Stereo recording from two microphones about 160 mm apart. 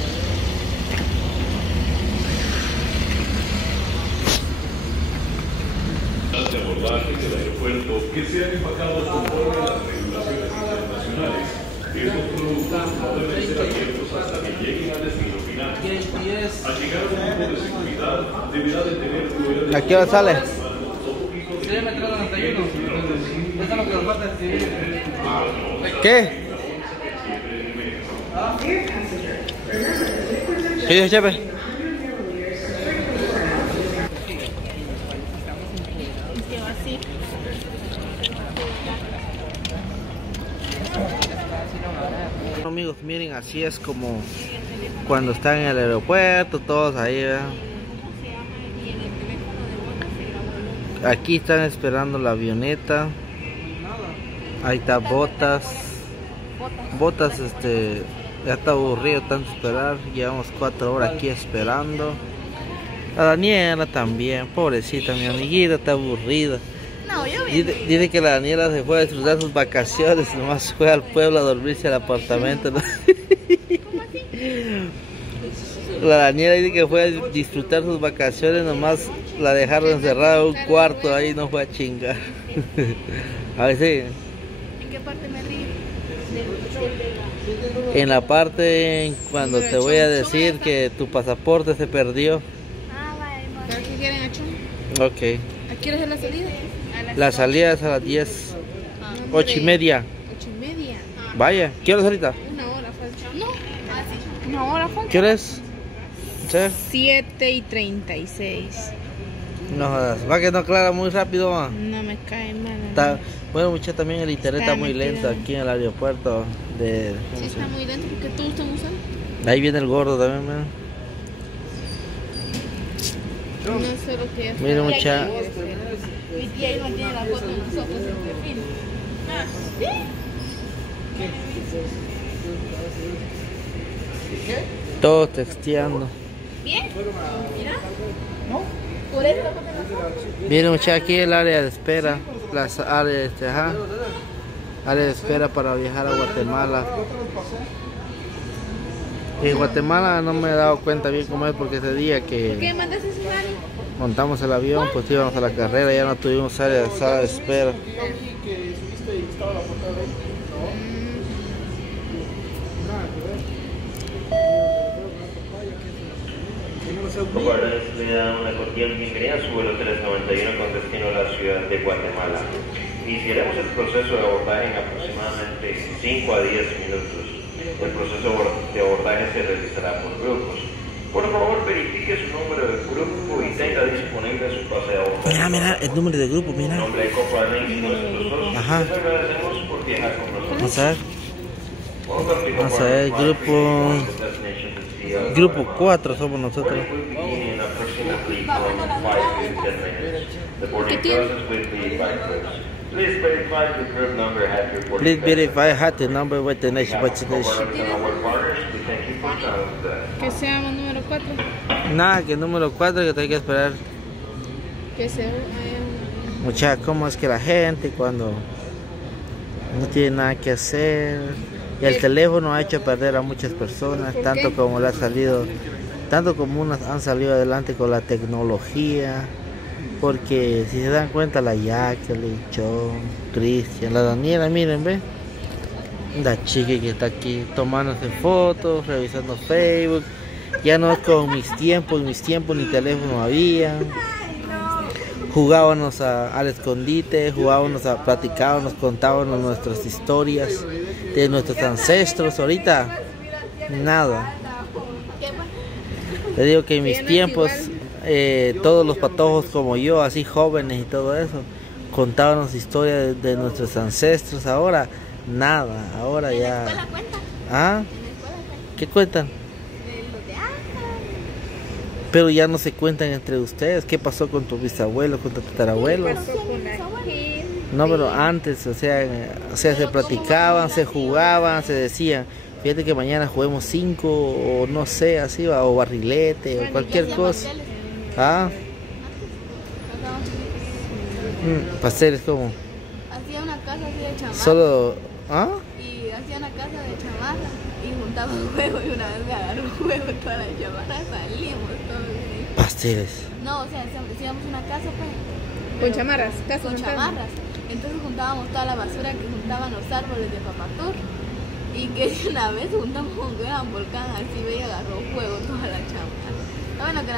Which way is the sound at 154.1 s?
20° left (ahead or behind).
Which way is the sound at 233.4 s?
5° left (ahead or behind).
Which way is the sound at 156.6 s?
Centre (ahead or behind).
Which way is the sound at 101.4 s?
10° left (ahead or behind).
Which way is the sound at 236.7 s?
5° right (ahead or behind).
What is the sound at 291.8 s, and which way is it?
Speech, 20° left (ahead or behind).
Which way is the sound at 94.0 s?
65° left (ahead or behind).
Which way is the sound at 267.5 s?
15° left (ahead or behind).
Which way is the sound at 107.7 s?
40° left (ahead or behind).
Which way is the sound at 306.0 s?
70° left (ahead or behind).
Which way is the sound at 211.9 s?
15° left (ahead or behind).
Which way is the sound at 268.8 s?
10° left (ahead or behind).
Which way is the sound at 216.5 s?
15° left (ahead or behind).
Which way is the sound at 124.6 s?
5° left (ahead or behind).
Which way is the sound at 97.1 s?
5° left (ahead or behind).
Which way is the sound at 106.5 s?
5° right (ahead or behind).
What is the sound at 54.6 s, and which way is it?
Speech, 10° left (ahead or behind).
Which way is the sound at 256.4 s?
10° left (ahead or behind).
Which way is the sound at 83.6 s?
10° left (ahead or behind).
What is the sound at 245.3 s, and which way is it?
Speech, 20° left (ahead or behind).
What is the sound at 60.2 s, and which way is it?
Speech, 5° left (ahead or behind).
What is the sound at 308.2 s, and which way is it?
Speech, 30° right (ahead or behind).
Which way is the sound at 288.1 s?
20° left (ahead or behind).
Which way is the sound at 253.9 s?
25° left (ahead or behind).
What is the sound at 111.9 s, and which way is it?
Speech, 40° left (ahead or behind).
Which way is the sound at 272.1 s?
15° left (ahead or behind).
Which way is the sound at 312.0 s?
25° right (ahead or behind).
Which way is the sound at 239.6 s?
15° right (ahead or behind).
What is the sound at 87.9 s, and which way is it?
A man's voice, 10° left (ahead or behind).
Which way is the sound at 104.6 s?
5° right (ahead or behind).